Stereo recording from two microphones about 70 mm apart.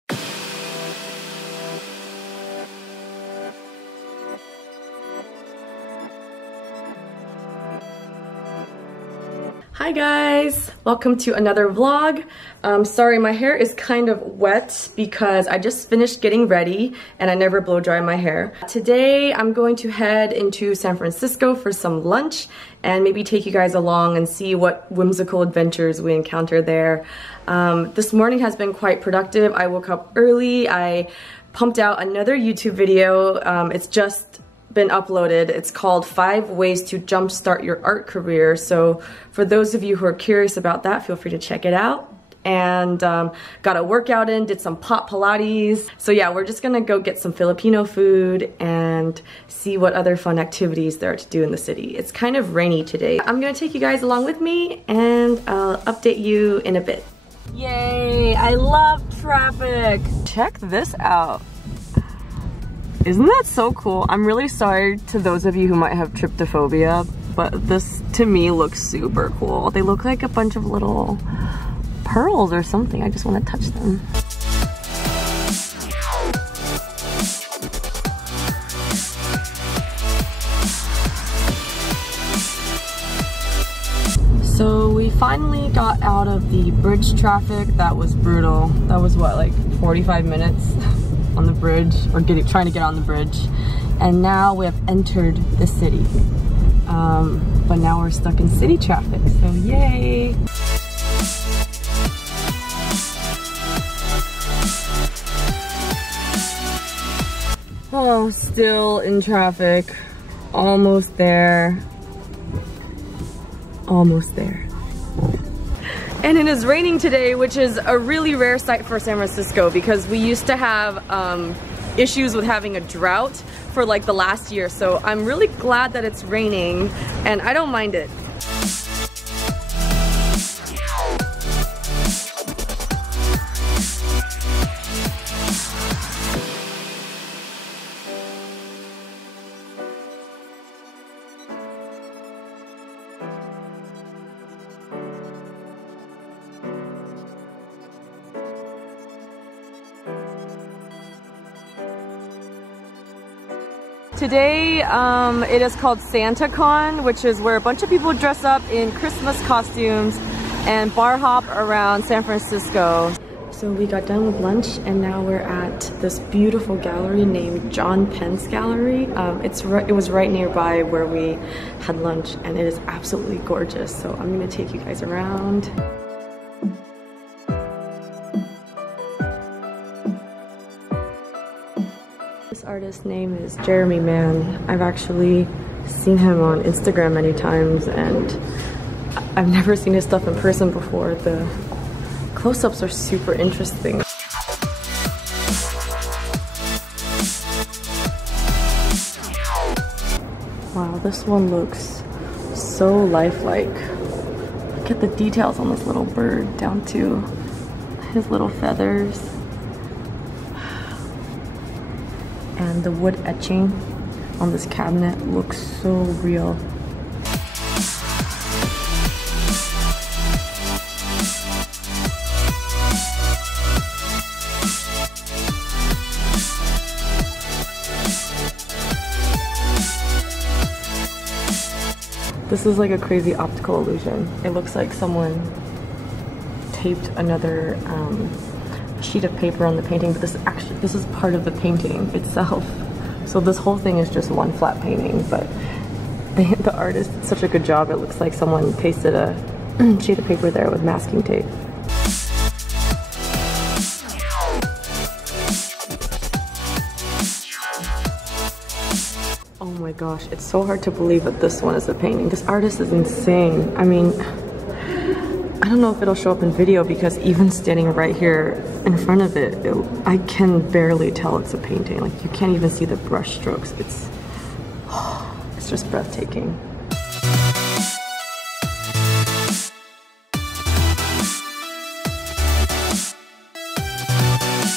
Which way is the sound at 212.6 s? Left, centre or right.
Centre.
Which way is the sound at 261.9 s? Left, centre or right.
Centre.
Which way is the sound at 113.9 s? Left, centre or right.
Left.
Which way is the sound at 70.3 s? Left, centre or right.
Centre.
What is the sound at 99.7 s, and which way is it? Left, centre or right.
Speech, centre.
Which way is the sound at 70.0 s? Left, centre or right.
Right.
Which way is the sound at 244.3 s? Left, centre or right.
Centre.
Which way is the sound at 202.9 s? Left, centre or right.
Right.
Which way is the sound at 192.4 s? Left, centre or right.
Centre.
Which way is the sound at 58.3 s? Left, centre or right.
Right.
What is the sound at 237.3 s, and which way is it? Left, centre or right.
A woman's voice, centre.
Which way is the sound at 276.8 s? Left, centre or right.
Centre.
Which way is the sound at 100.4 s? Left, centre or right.
Centre.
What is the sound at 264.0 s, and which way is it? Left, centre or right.
Speech, centre.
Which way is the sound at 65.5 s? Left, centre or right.
Right.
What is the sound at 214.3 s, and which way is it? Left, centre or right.
A woman's voice, centre.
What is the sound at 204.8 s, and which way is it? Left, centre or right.
Speech, centre.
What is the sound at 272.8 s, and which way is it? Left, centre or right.
Speech, centre.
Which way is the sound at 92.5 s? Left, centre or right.
Centre.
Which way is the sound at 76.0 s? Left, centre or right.
Centre.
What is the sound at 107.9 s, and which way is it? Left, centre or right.
A woman's voice, left.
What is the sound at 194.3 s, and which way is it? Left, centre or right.
Music, centre.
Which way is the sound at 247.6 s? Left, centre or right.
Centre.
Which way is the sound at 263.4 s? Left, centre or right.
Centre.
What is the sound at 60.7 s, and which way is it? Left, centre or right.
Speech, right.